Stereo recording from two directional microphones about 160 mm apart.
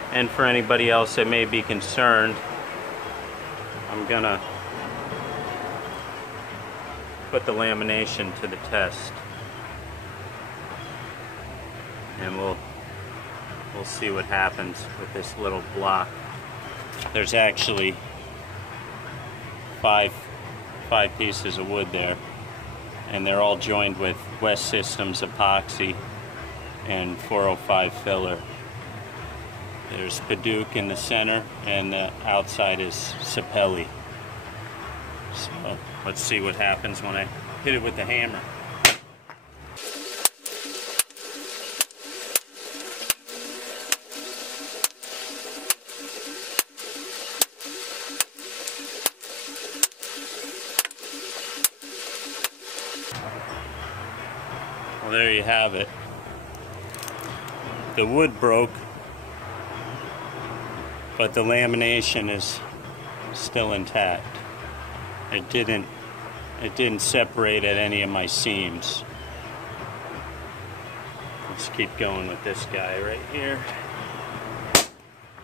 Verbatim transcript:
And for anybody else that may be concerned, I'm gonna put the lamination to the test, and we'll we'll see what happens with this little block. There's actually five five pieces of wood there, and they're all joined with West Systems epoxy and four oh five filler. There's Padauk in the center, and the outside is Sapelli. So let's see what happens when I hit it with the hammer. Well, there you have it. The wood broke, but the lamination is still intact. It didn't it didn't separate at any of my seams. Let's keep going with this guy right here.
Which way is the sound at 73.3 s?
70° left (ahead or behind).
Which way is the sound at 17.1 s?
45° left (ahead or behind).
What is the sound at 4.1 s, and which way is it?
Speech, 20° left (ahead or behind).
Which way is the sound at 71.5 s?
50° left (ahead or behind).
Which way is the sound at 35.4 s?
65° left (ahead or behind).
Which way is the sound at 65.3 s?
60° left (ahead or behind).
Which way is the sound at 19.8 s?
35° left (ahead or behind).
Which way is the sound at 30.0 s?
50° left (ahead or behind).